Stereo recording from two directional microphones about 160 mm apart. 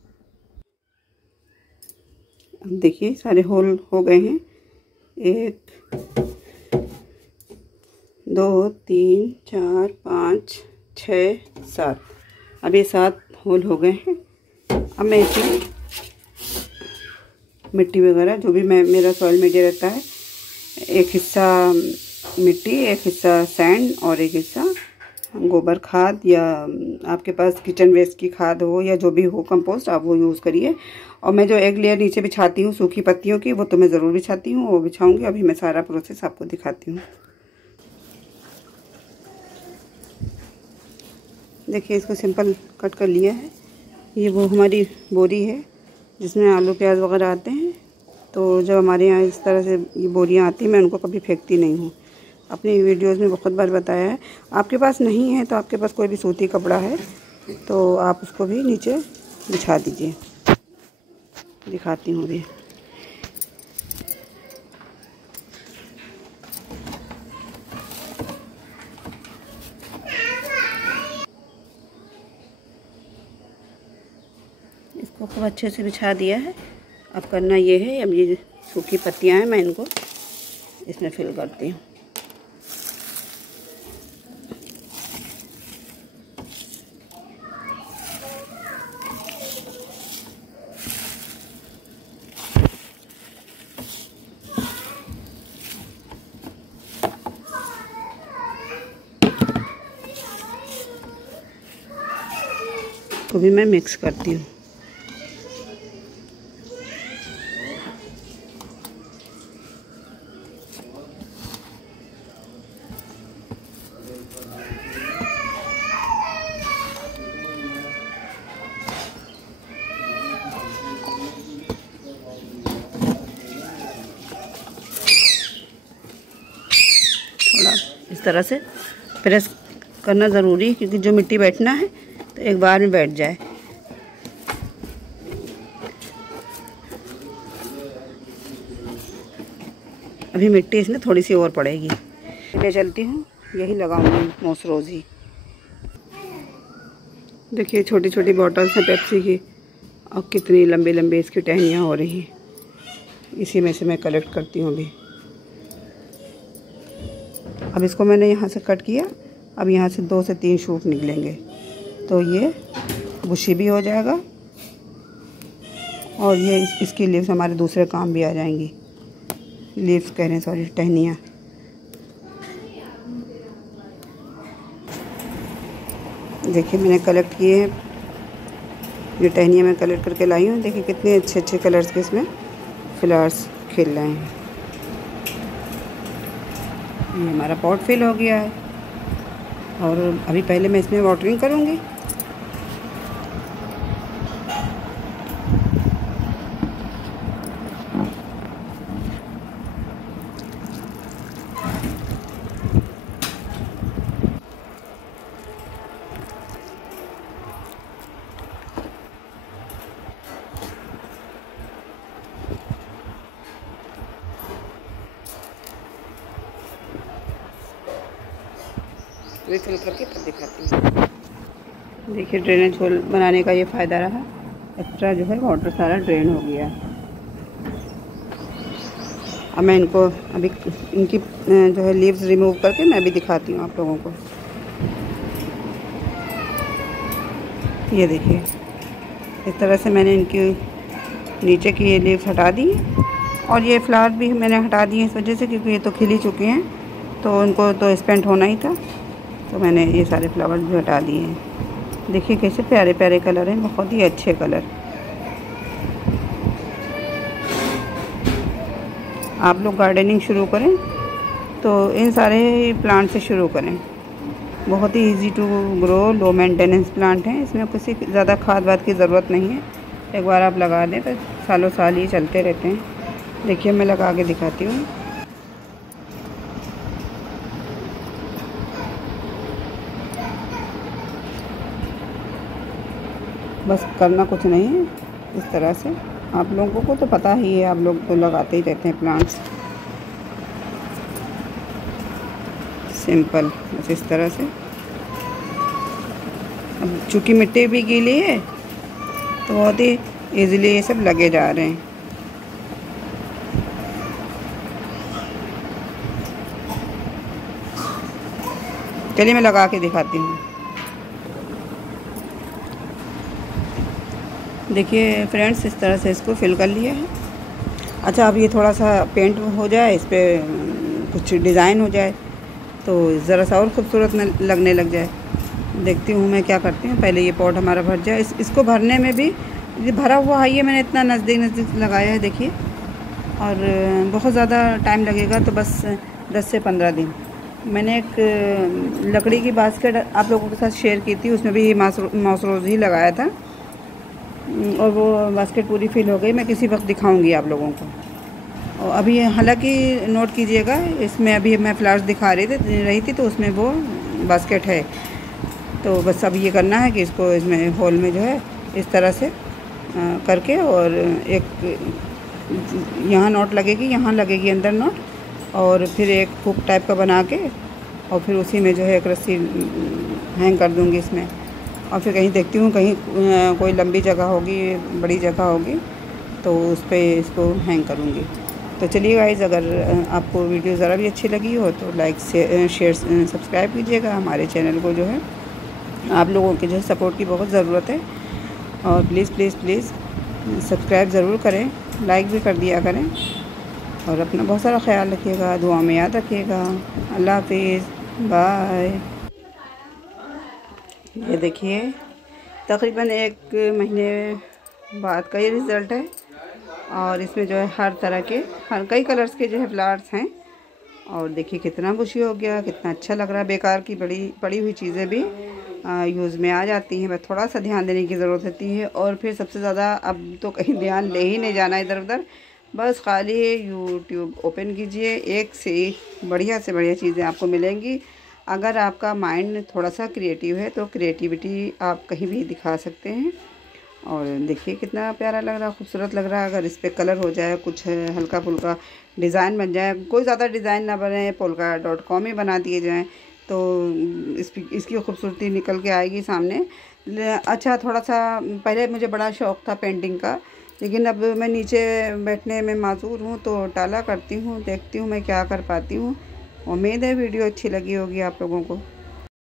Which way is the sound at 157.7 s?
5° right (ahead or behind).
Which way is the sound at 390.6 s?
Centre (ahead or behind).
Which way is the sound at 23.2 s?
10° left (ahead or behind).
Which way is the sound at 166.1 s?
15° left (ahead or behind).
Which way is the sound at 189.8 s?
Centre (ahead or behind).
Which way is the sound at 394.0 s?
5° left (ahead or behind).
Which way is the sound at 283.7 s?
10° left (ahead or behind).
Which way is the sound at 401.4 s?
5° left (ahead or behind).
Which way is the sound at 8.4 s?
5° left (ahead or behind).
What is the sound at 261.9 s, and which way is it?
Speech, centre (ahead or behind).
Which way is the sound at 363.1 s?
5° left (ahead or behind).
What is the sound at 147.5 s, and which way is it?
Speech, 5° right (ahead or behind).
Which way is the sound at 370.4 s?
5° left (ahead or behind).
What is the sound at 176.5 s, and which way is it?
Speech, centre (ahead or behind).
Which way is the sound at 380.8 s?
5° left (ahead or behind).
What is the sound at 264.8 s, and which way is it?
Speech, 5° left (ahead or behind).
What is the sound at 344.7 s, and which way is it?
Speech, 10° left (ahead or behind).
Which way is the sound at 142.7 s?
10° right (ahead or behind).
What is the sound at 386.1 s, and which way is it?
Speech, centre (ahead or behind).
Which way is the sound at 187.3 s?
Centre (ahead or behind).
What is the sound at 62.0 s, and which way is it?
Speech, centre (ahead or behind).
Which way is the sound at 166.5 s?
5° left (ahead or behind).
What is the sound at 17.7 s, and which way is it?
Speech, 10° left (ahead or behind).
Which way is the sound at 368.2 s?
5° left (ahead or behind).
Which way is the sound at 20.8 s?
5° left (ahead or behind).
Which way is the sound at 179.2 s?
Centre (ahead or behind).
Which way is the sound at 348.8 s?
5° left (ahead or behind).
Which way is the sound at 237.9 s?
Centre (ahead or behind).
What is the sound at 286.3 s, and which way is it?
Speech, 30° left (ahead or behind).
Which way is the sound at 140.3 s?
Centre (ahead or behind).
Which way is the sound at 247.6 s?
5° right (ahead or behind).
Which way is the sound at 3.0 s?
10° left (ahead or behind).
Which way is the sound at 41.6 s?
Centre (ahead or behind).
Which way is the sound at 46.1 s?
5° left (ahead or behind).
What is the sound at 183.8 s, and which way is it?
Speech, centre (ahead or behind).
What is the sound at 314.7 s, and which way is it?
Speech, centre (ahead or behind).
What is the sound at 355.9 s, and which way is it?
Speech, 5° right (ahead or behind).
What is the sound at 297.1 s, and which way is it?
Speech, centre (ahead or behind).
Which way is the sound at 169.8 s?
Centre (ahead or behind).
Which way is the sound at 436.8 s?
5° right (ahead or behind).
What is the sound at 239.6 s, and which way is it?
Speech, 5° left (ahead or behind).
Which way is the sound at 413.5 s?
5° left (ahead or behind).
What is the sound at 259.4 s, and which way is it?
Speech, 5° left (ahead or behind).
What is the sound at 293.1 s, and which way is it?
Speech, centre (ahead or behind).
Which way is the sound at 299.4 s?
Centre (ahead or behind).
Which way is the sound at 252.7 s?
10° right (ahead or behind).